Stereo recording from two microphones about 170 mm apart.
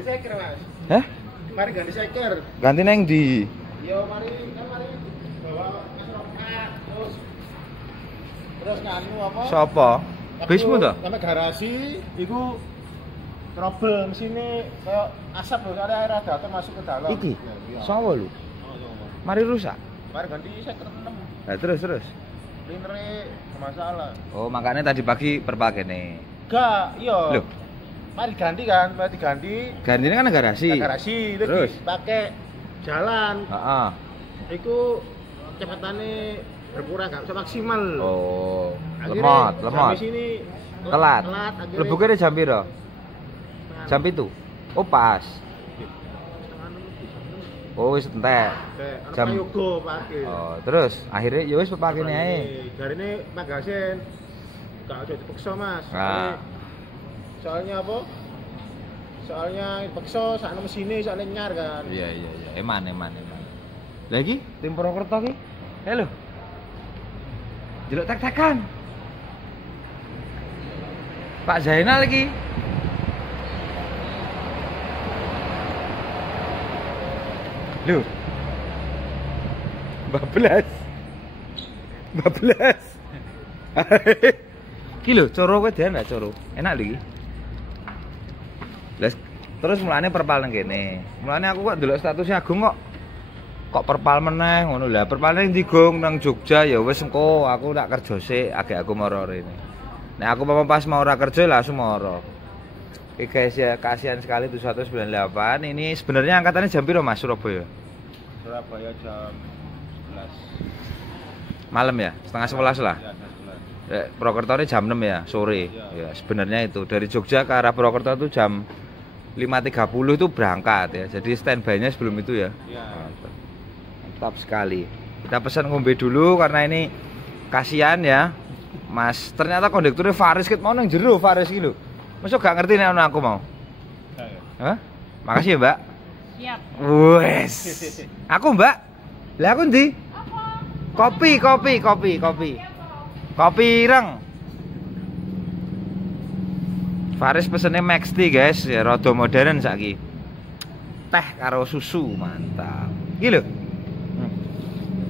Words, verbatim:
Seker, Mas. Hah? Mari ganti seker. Ganti neng di. Yo mari kan mari bawa masyarakat terus terus nganu apa? Siapa? Bismu ta? Sampai garasi iku trouble mesine kayak asap lho, ada air radiator masuk ke dalam. Iki. Sawo lho. Mari rusak. Mari ganti seker enam. Nah, terus terus. Linere masalah. Oh, makanya tadi pagi perpakene. Enggak, iya. Loh. Mari ganti kan, mari diganti. Gantinya kan garasi. Garasi terus pakai jalan. Heeh. Iku kecepatannya berkurang, enggak bisa maksimal. Oh. Lemot, lemot. Sampai sini telat. Telat. Lebuknya jam piro? Jam itu. Oh, pas. Oh, wis entek. Jam yoga pagi. Oh, terus akhirnya ya wis pepakene ae. Jarine magasin gak usah dipaksa, Mas. Nah. Soalnya apa? Soalnya dipaksa sak nang mesine soalnya nyar kan. Iya iya iya. Eman eman eman. Lagi tim Purwokerto ki. Halo. Jeluk tak-takan. Pak Zainal lagi. Loh. Bablas. Bablas. Ki lho, coro kowe dean gak coro? Enak lho iki. Terus mulane perpal nang kene. Mulane aku kok ndelok statusnya Agung kok kok perpal meneh ngono lho. Perpal ning Digong nang Jogja ya wis engko aku tak kerja sik agek aku moro rene. Nek aku pas mau ora kerja langsung moro. Oke guys ya, kasihan sekali tujuh satu sembilan delapan. Ini sebenarnya angkatannya jam piro Mas Surabaya? Surabaya jam sebelas. Malam ya? Setengah sebelas lah? Ya, eh, Purwokerto ini jam enam ya, sore ya. Ya, sebenarnya itu dari Jogja ke arah Purwokerto itu jam lima tiga puluh itu berangkat ya. Jadi standby-nya sebelum itu ya, ya. Mantap. Mantap sekali. Kita pesan ngombe dulu karena ini kasihan ya Mas. Ternyata kondekturnya Faris ket mau nang jero Faris iki lho. Masa gak ngerti nek aku mau? Hah? Makasih ya, Mbak. Siap. Wes. Aku, Mbak. Lah aku ndi? Apa? Kopi, kopi, kopi, kopi. Kopi ireng. Faris pesennya Max Tea, guys. Ya rada modern saiki. Teh karo susu, mantap. Iki lho.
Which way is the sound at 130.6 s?
30° left (ahead or behind).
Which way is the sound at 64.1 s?
25° left (ahead or behind).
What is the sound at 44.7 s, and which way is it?
Speech, 25° right (ahead or behind).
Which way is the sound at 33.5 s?
25° right (ahead or behind).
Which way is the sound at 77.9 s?
Centre (ahead or behind).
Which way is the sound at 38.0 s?
30° right (ahead or behind).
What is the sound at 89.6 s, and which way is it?
Speech, 15° left (ahead or behind).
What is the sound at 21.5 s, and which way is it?
A man's voice, 15° left (ahead or behind).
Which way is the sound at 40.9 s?
20° right (ahead or behind).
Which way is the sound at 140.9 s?
10° left (ahead or behind).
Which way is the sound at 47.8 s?
25° right (ahead or behind).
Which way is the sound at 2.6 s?
15° left (ahead or behind).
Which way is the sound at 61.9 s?
25° left (ahead or behind).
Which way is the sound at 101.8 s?
25° left (ahead or behind).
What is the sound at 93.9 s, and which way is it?
Speech, 20° left (ahead or behind).